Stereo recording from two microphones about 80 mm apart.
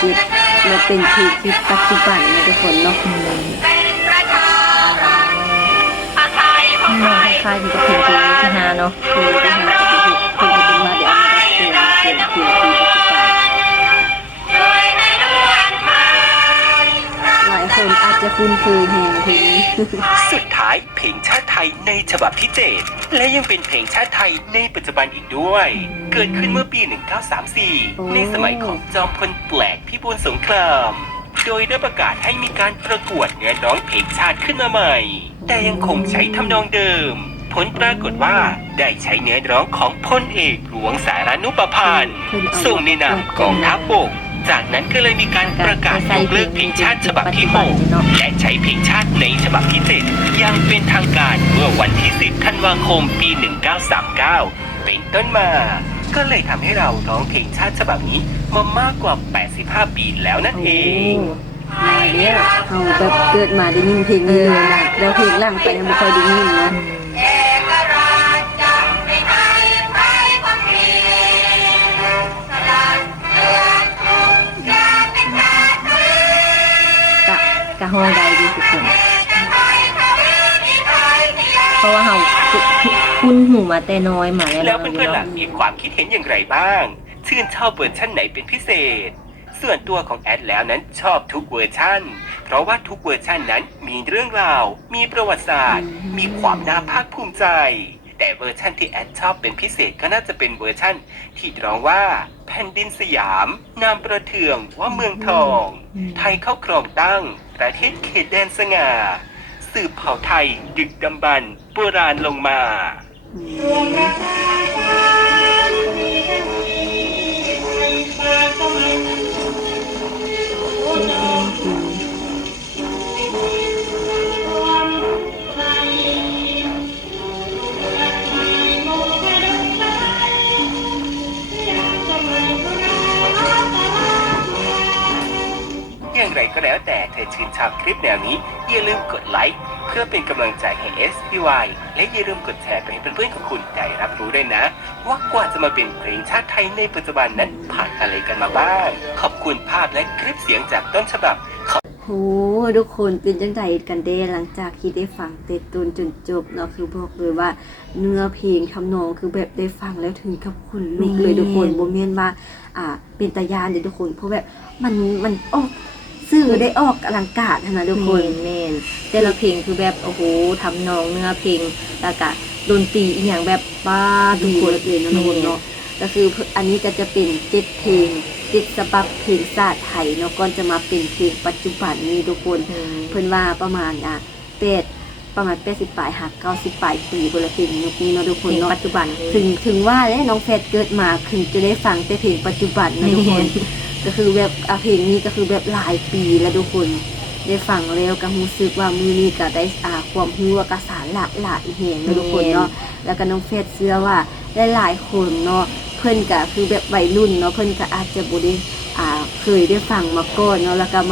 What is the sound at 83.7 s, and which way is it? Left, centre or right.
A man's voice, centre.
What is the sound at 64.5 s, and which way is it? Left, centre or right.
Speech, right.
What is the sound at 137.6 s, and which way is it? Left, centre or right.
Speech, right.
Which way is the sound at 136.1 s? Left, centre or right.
Right.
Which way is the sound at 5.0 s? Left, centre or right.
Right.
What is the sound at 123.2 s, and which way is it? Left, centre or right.
Train, right.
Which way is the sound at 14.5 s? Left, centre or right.
Centre.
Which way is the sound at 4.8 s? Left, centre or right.
Right.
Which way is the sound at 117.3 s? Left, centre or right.
Right.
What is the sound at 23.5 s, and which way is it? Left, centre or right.
Speech, right.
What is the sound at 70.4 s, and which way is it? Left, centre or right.
Music, right.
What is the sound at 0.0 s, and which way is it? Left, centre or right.
Speech, right.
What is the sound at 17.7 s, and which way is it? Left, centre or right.
Speech, right.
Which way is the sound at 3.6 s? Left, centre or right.
Right.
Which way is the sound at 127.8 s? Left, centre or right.
Right.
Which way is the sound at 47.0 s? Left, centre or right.
Centre.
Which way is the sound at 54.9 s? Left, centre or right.
Right.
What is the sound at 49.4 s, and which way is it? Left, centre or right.
Speech, right.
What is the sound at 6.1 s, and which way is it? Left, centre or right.
Music, centre.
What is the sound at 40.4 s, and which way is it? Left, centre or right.
Speech, centre.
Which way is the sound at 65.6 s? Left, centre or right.
Right.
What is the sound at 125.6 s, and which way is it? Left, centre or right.
Music, right.